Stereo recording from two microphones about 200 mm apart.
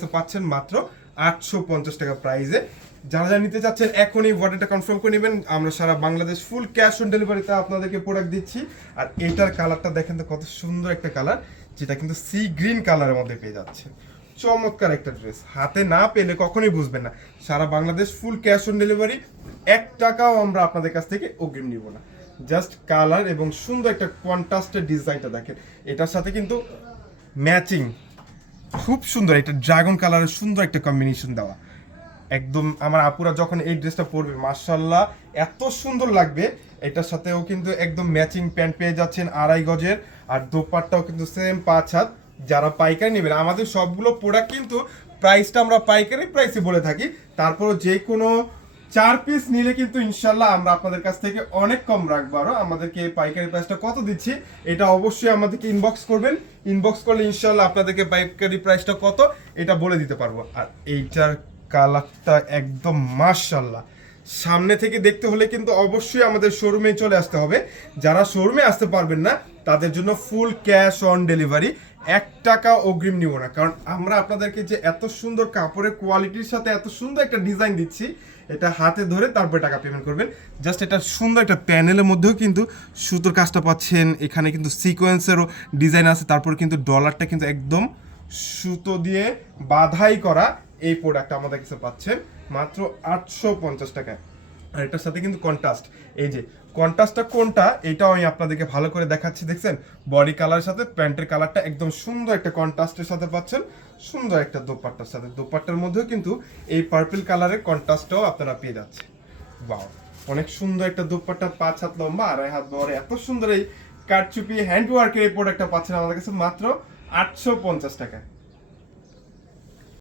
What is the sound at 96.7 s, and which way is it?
Speech, 65° right (ahead or behind).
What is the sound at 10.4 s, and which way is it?
A man's voice, 65° right (ahead or behind).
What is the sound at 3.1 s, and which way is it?
Speech, 60° right (ahead or behind).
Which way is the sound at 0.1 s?
60° right (ahead or behind).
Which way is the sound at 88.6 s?
65° right (ahead or behind).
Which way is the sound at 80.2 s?
70° right (ahead or behind).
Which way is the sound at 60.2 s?
70° right (ahead or behind).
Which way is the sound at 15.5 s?
60° right (ahead or behind).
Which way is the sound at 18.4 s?
55° right (ahead or behind).